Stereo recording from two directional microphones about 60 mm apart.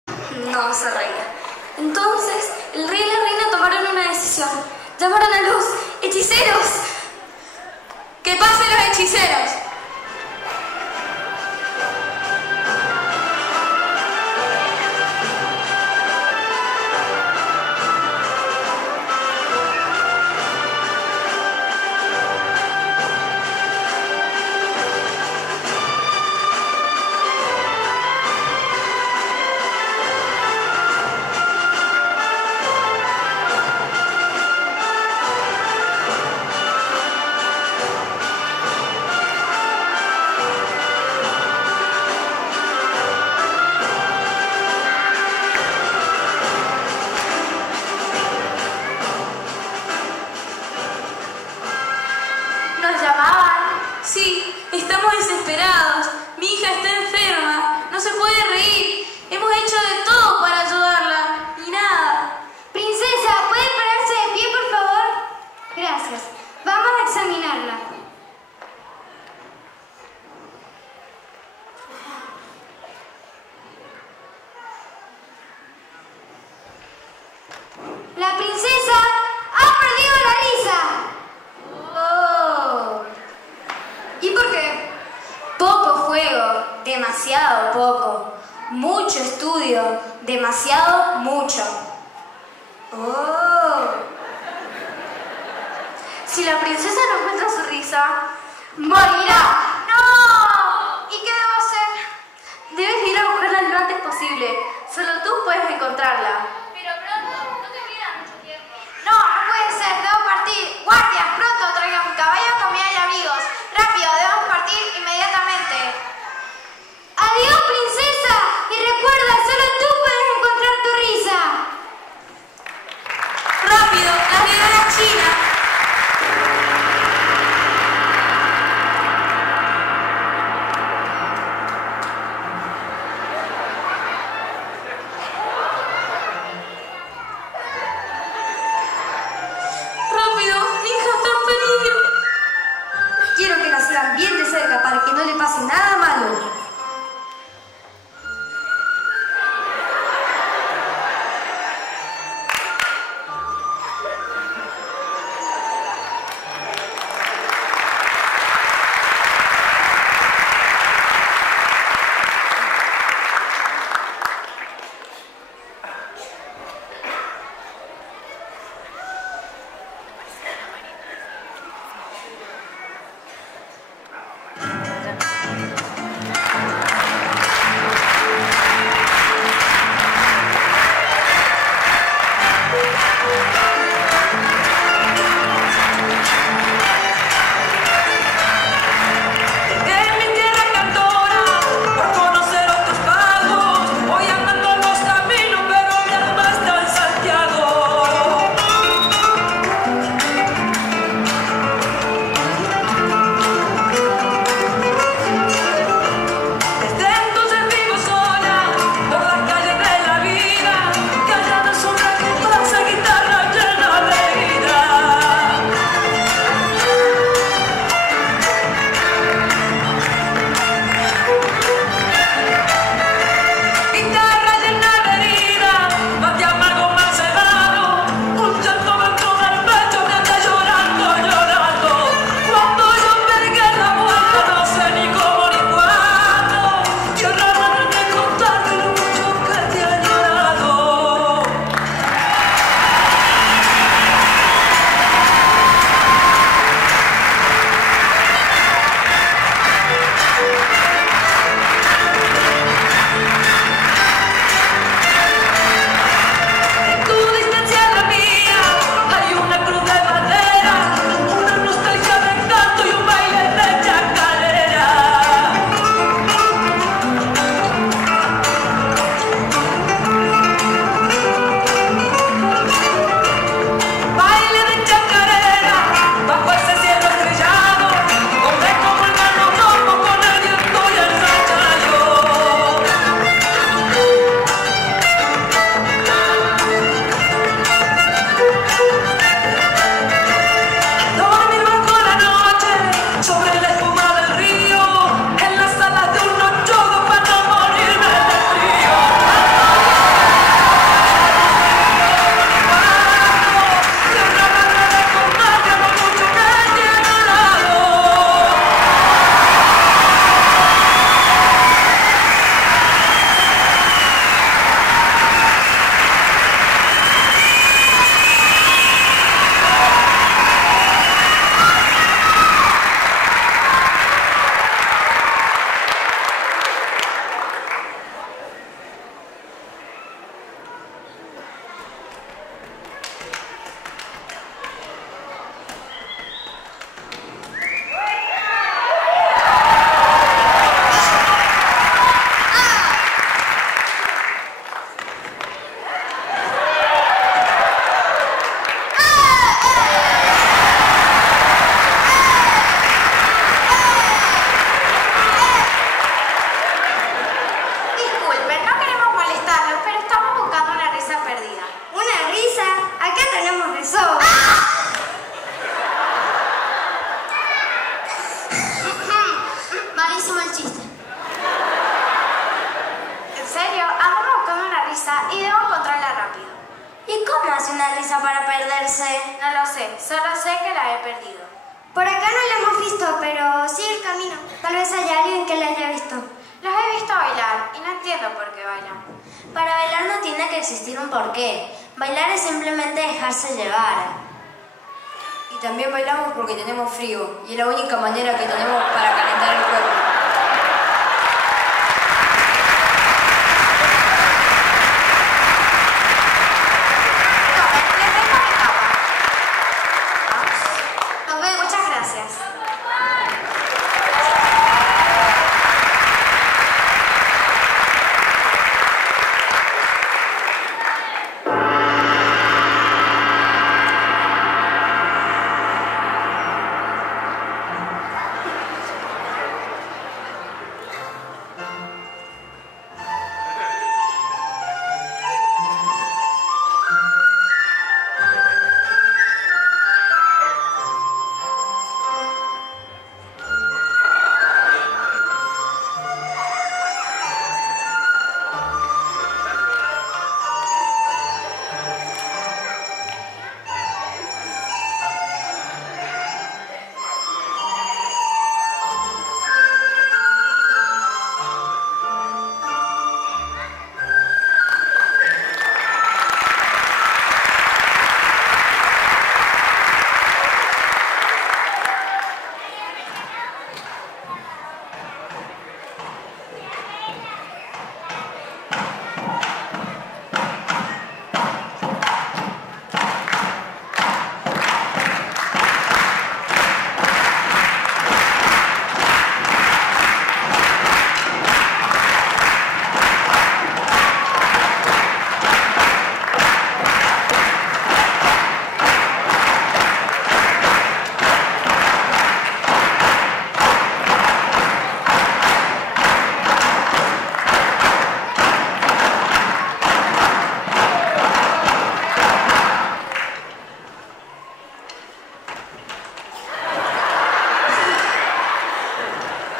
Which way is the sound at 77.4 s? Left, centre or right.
Centre.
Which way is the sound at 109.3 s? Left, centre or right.
Centre.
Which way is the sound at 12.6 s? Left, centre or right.
Centre.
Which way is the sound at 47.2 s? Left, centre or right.
Centre.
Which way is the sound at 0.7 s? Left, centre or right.
Centre.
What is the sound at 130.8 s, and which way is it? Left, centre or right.
Gong, centre.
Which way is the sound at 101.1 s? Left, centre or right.
Centre.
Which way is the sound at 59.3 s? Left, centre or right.
Centre.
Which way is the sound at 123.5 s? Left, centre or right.
Centre.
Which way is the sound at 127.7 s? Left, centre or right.
Centre.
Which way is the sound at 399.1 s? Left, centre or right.
Centre.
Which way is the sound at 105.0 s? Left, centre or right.
Centre.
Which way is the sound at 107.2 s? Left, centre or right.
Centre.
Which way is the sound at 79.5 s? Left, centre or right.
Centre.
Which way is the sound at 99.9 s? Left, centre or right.
Centre.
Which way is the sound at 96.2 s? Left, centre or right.
Centre.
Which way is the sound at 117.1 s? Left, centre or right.
Centre.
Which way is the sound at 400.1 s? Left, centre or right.
Left.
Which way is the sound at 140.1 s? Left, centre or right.
Centre.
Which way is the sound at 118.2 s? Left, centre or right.
Centre.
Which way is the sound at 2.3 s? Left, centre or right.
Centre.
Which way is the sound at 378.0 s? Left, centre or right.
Centre.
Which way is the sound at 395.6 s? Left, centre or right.
Centre.